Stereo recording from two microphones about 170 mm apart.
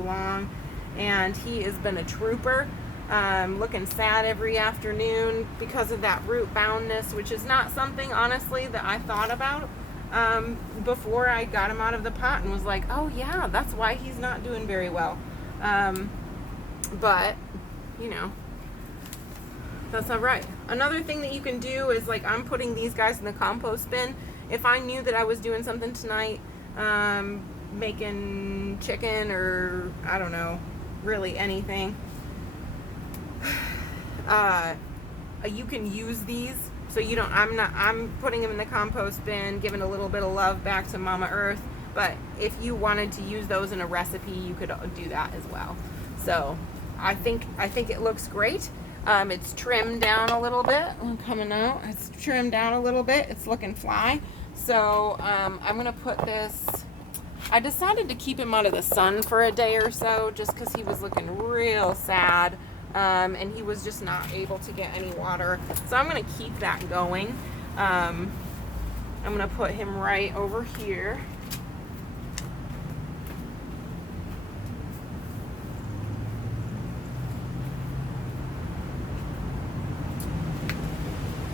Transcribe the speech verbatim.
long, and he has been a trooper. Um, looking sad every afternoon because of that root boundness, which is not something, honestly, that I thought about um, before I got him out of the pot and was like, oh yeah, that's why he's not doing very well. Um, but, you know, that's all right. Another thing that you can do is, like, I'm putting these guys in the compost bin. If I knew that I was doing something tonight, um, making chicken or, I don't know, really anything, Uh, you can use these, so you don't, I'm not, I'm putting them in the compost bin, giving a little bit of love back to Mama Earth, but if you wanted to use those in a recipe, you could do that as well. So, I think, I think it looks great. Um, it's trimmed down a little bit, coming out, it's trimmed down a little bit, it's looking fly. So, um, I'm going to put this, I decided to keep him out of the sun for a day or so, just because he was looking real sad. Um, and he was just not able to get any water. So I'm going to keep that going. Um, I'm going to put him right over here.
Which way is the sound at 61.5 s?
30° left (ahead or behind).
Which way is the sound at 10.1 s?
5° left (ahead or behind).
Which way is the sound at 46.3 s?
10° left (ahead or behind).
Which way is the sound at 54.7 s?
30° left (ahead or behind).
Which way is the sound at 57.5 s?
30° left (ahead or behind).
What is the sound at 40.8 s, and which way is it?
Speech, 10° left (ahead or behind).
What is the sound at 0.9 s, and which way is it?
Speech, 10° left (ahead or behind).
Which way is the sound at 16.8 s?
20° left (ahead or behind).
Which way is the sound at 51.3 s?
50° left (ahead or behind).